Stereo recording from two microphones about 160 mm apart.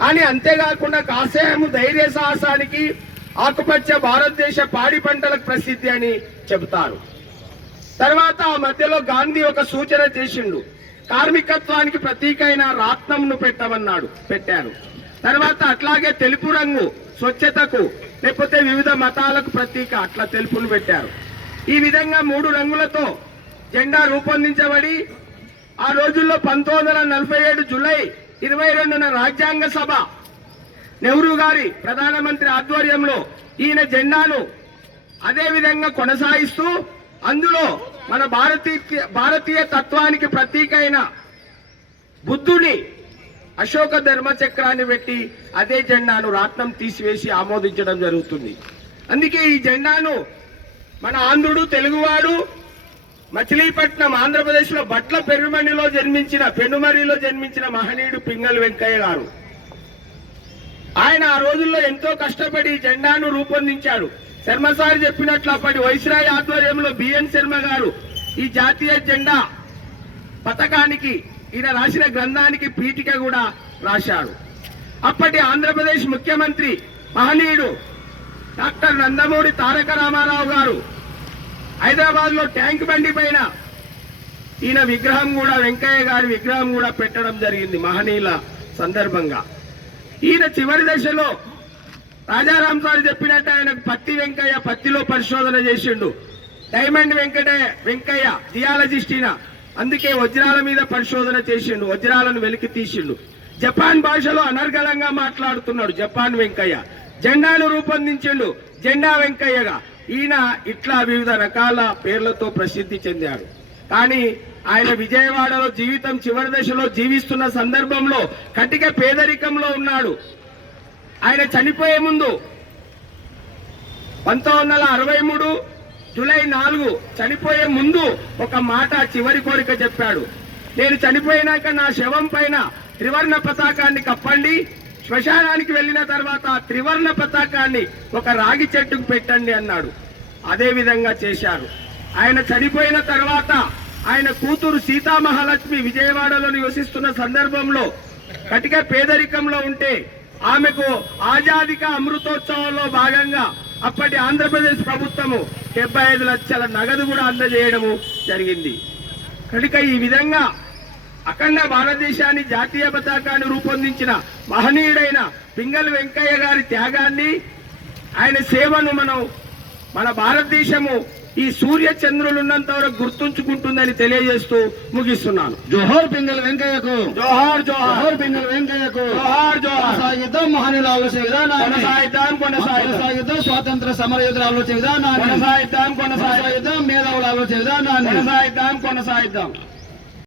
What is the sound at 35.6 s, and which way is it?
A man's voice, 20° left (ahead or behind).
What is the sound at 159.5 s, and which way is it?
A man's voice, 10° left (ahead or behind).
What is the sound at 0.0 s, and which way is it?
Speech, 5° left (ahead or behind).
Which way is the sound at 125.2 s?
20° left (ahead or behind).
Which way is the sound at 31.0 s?
20° left (ahead or behind).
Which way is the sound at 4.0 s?
5° left (ahead or behind).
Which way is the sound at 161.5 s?
10° left (ahead or behind).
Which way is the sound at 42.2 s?
20° left (ahead or behind).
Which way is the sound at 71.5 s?
25° left (ahead or behind).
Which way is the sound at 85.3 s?
15° left (ahead or behind).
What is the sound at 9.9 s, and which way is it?
A man's voice, 10° left (ahead or behind).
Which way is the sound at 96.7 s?
15° left (ahead or behind).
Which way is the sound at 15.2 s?
20° left (ahead or behind).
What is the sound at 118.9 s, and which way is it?
A man's voice, 25° left (ahead or behind).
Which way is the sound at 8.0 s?
10° left (ahead or behind).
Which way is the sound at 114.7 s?
20° left (ahead or behind).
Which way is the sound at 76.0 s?
20° left (ahead or behind).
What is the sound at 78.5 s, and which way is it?
A man's voice, 15° left (ahead or behind).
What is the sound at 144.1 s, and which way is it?
A man's voice, 20° left (ahead or behind).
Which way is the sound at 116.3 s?
20° left (ahead or behind).